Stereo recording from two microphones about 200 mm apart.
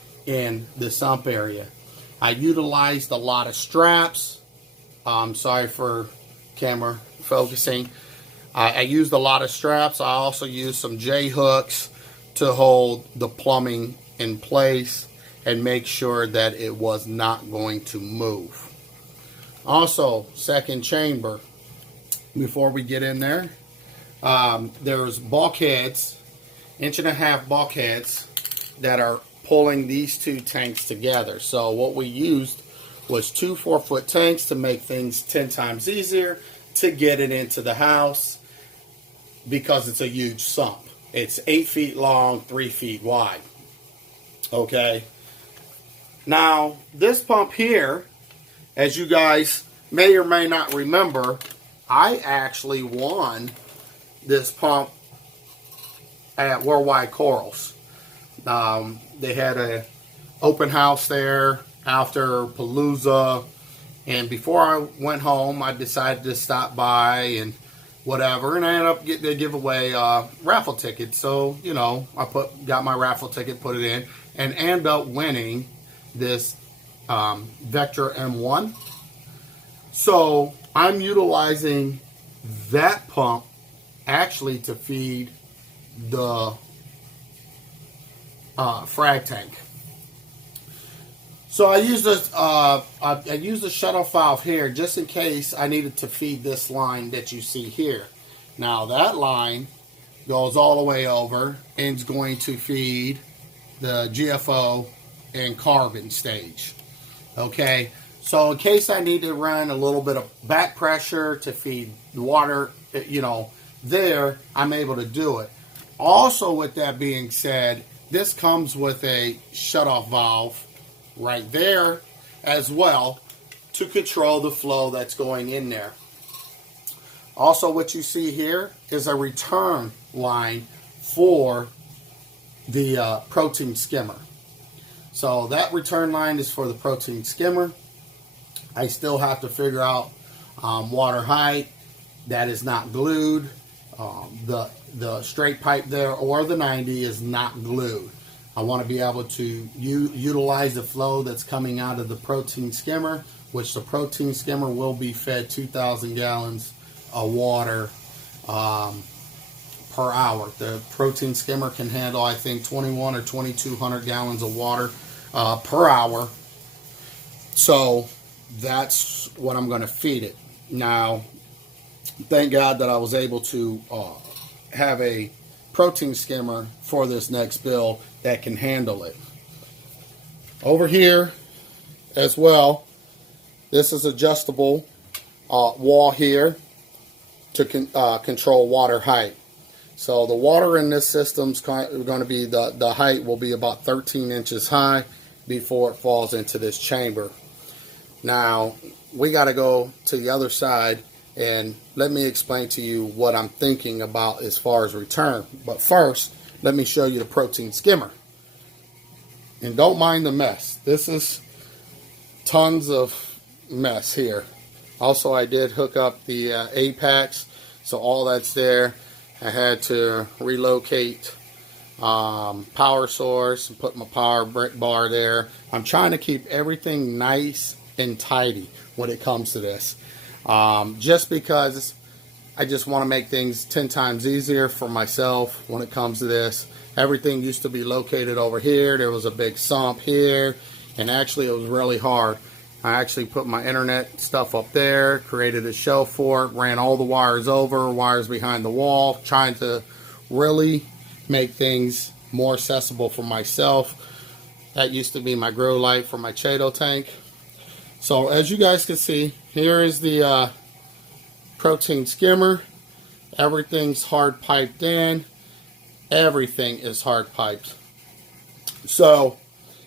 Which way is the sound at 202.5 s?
25° right (ahead or behind).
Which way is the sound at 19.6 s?
20° right (ahead or behind).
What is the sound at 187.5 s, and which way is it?
Speech, 20° right (ahead or behind).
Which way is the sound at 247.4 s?
15° right (ahead or behind).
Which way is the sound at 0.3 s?
20° right (ahead or behind).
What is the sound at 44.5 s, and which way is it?
Speech, 40° right (ahead or behind).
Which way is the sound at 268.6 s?
25° right (ahead or behind).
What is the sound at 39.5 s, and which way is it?
Speech, 40° right (ahead or behind).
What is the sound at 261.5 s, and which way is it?
Speech, 25° right (ahead or behind).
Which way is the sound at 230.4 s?
35° right (ahead or behind).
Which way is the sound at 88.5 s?
10° right (ahead or behind).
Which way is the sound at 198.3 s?
15° right (ahead or behind).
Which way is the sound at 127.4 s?
15° right (ahead or behind).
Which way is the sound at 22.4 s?
35° right (ahead or behind).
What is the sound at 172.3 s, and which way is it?
Speech, 35° right (ahead or behind).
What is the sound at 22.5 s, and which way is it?
Speech, 45° right (ahead or behind).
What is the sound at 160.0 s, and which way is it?
Speech, 15° right (ahead or behind).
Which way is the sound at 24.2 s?
35° right (ahead or behind).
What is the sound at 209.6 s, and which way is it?
Speech, 20° right (ahead or behind).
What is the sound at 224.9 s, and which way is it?
Speech, 25° right (ahead or behind).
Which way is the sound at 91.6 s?
25° right (ahead or behind).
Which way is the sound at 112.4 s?
10° right (ahead or behind).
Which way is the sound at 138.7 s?
20° right (ahead or behind).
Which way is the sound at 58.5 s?
15° right (ahead or behind).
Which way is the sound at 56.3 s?
10° right (ahead or behind).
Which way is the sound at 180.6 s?
40° right (ahead or behind).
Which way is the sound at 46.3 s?
10° right (ahead or behind).